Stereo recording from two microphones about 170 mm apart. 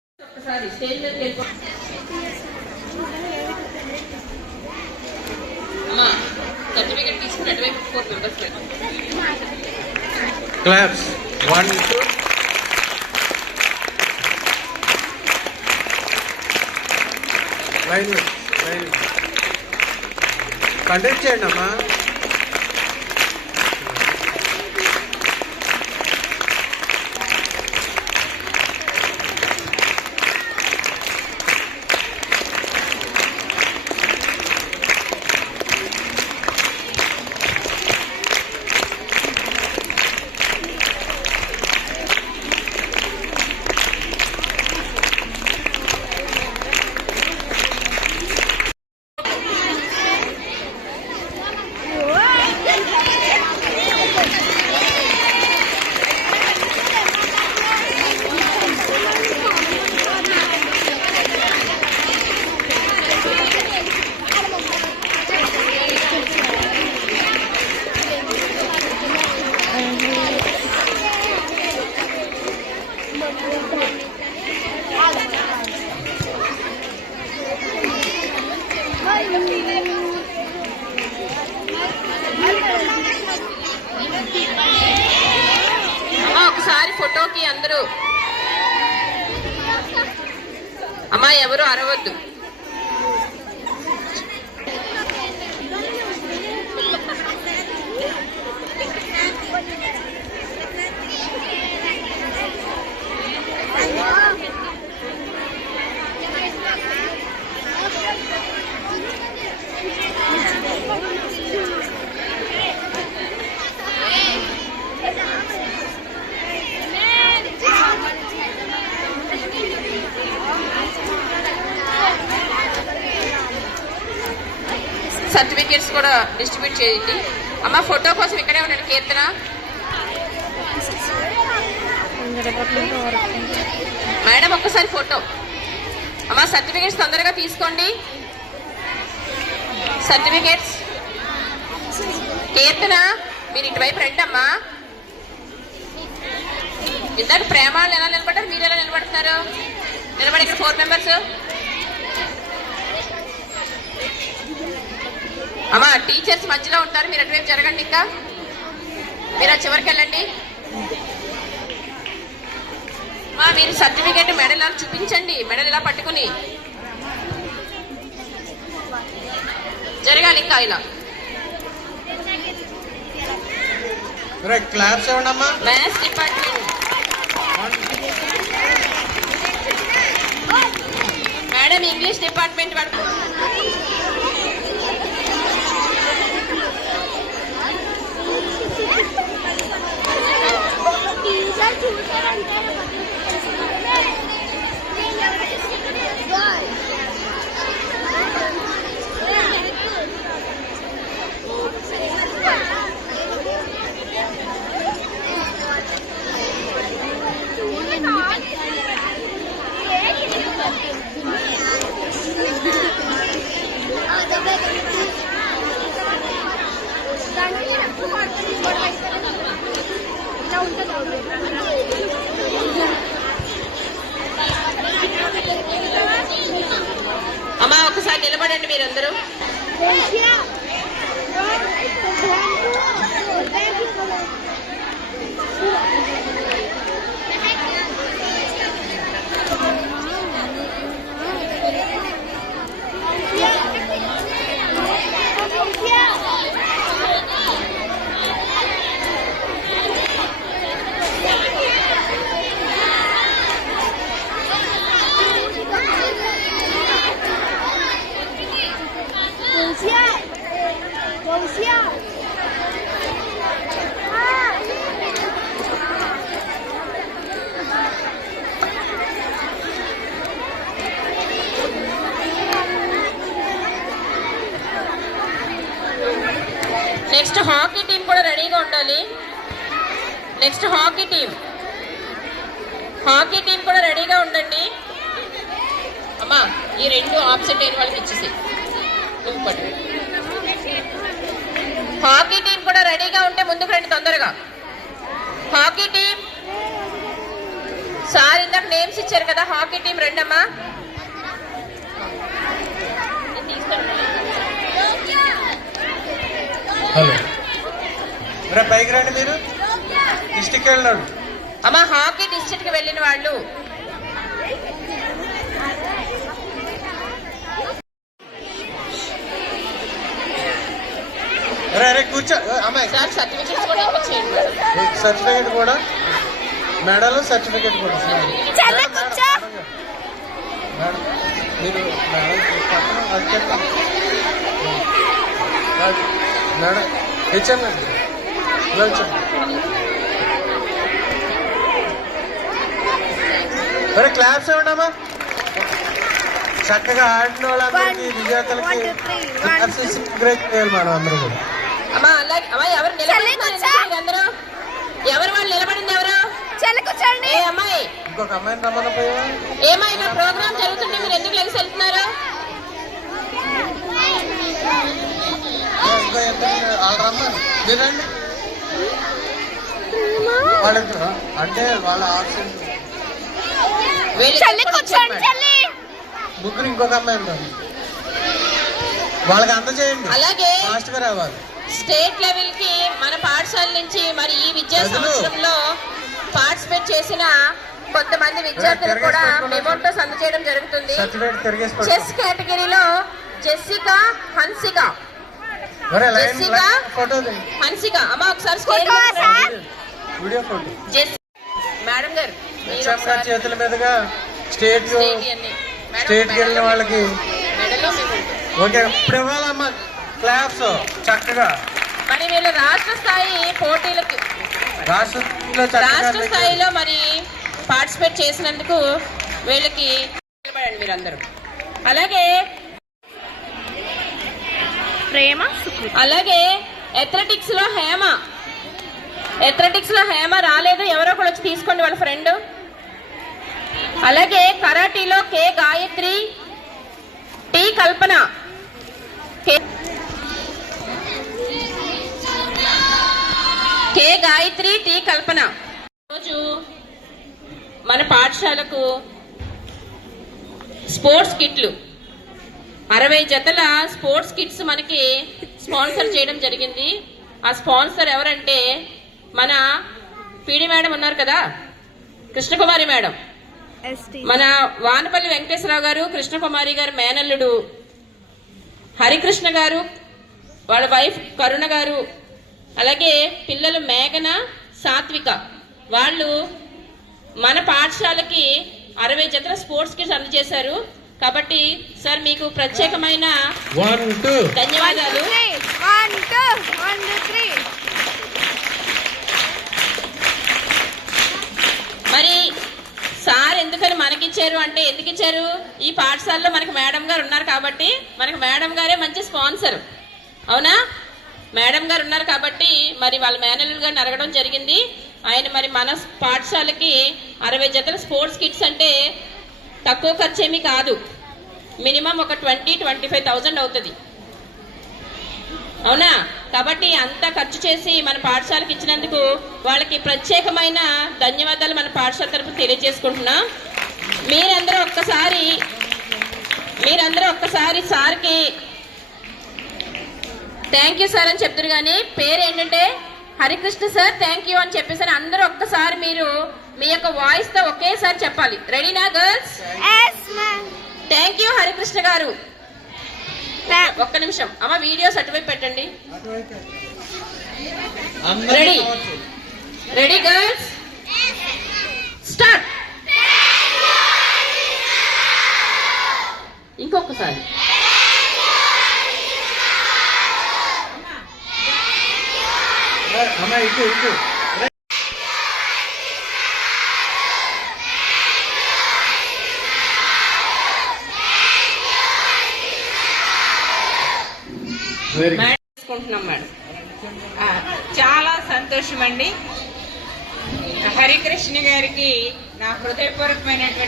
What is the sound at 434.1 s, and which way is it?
A woman's voice, centre (ahead or behind).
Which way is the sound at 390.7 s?
20° right (ahead or behind).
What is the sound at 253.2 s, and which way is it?
Crowd, 40° left (ahead or behind).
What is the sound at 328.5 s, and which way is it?
Chatter, 10° left (ahead or behind).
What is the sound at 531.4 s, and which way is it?
A woman's voice, centre (ahead or behind).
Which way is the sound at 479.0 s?
40° right (ahead or behind).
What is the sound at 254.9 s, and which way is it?
Chatter, 40° left (ahead or behind).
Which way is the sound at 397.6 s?
Centre (ahead or behind).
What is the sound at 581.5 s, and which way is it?
A woman's voice, 40° right (ahead or behind).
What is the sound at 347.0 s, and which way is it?
Speech, centre (ahead or behind).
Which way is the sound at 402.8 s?
10° left (ahead or behind).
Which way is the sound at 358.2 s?
20° right (ahead or behind).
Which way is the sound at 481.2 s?
40° right (ahead or behind).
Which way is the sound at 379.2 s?
15° right (ahead or behind).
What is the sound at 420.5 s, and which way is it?
Chatter, 40° right (ahead or behind).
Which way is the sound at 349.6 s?
25° right (ahead or behind).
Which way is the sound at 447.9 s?
35° right (ahead or behind).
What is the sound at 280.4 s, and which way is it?
Speech, 30° right (ahead or behind).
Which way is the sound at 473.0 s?
Centre (ahead or behind).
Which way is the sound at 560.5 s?
Centre (ahead or behind).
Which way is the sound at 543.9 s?
40° right (ahead or behind).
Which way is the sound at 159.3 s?
20° right (ahead or behind).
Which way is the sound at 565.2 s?
Centre (ahead or behind).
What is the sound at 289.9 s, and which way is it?
Chatter, 60° left (ahead or behind).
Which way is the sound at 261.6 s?
40° left (ahead or behind).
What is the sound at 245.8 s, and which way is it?
Children playing, 45° left (ahead or behind).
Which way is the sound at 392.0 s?
Centre (ahead or behind).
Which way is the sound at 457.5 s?
35° right (ahead or behind).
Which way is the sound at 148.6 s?
20° right (ahead or behind).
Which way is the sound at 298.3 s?
Centre (ahead or behind).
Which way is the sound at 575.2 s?
10° right (ahead or behind).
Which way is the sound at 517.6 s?
Centre (ahead or behind).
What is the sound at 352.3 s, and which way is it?
Speech, centre (ahead or behind).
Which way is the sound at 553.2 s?
Centre (ahead or behind).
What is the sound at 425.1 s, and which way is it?
A woman's voice, centre (ahead or behind).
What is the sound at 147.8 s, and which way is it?
A woman's voice, centre (ahead or behind).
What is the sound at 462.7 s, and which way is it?
A woman's voice, centre (ahead or behind).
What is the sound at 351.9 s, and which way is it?
Chatter, 25° right (ahead or behind).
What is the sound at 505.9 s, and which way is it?
A woman's voice, 35° right (ahead or behind).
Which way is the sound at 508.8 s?
Centre (ahead or behind).